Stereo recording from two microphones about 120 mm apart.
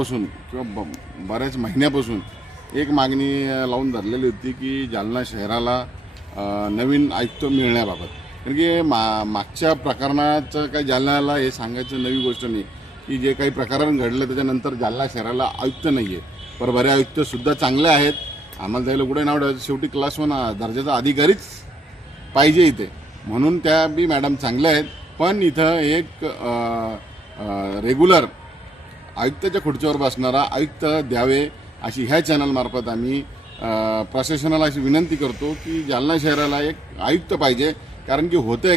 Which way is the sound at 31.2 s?
55° right (ahead or behind).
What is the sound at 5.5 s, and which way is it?
Speech, 5° right (ahead or behind).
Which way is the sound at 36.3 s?
Centre (ahead or behind).